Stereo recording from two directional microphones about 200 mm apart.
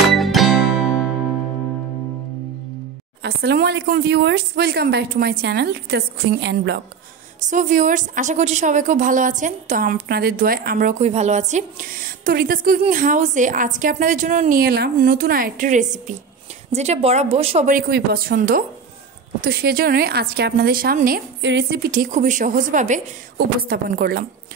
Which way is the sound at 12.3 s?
45° right (ahead or behind).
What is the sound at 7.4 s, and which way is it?
A woman's voice, 40° right (ahead or behind).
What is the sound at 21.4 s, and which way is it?
A woman's voice, 60° right (ahead or behind).